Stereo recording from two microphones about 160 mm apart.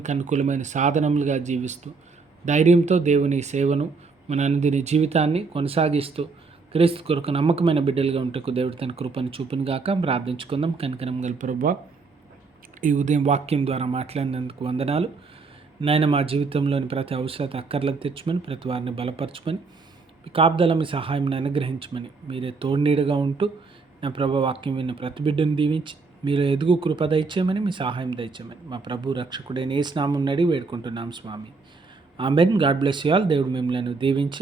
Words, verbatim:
అనుకూలమైన సాధనములుగా జీవిస్తూ ధైర్యంతో దేవుని సేవను మన అనుదిన జీవితాన్ని కొనసాగిస్తూ క్రీస్తు కొరకు నమ్మకమైన బిడ్డలుగా ఉంటకు దేవుడు తన కృపను చూపును గాక. ప్రార్థించుకుందాం. కనికరం గల ప్రభువా, ఈ ఉదయం వాక్యం ద్వారా మాట్లాడినందుకు వందనాలు నాయన. మా జీవితంలోని ప్రతి అవసరత అక్కర్లకు తెచ్చమని, ప్రతి వారిని బలపరచమని, మీ కాపుదల మీ సహాయం అనుగ్రహించమని, మీరే తోడునీడుగా ఉంటూ నా ప్రభు వాక్యం విన్న ప్రతి బిడ్డను దీవించి మీరు ఎదుగు కృప దయచేయమని, మీ సహాయం దయచేయమని మా ప్రభు రక్షకుడైన యేసు నామమున వేడుకుంటున్నాం స్వామి. ఆమేన్. God bless you all. దేవుడు మిమ్మల్ని దీవించి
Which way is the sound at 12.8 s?
55° right (ahead or behind).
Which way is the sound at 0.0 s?
45° right (ahead or behind).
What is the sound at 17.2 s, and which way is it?
Speech, 35° right (ahead or behind).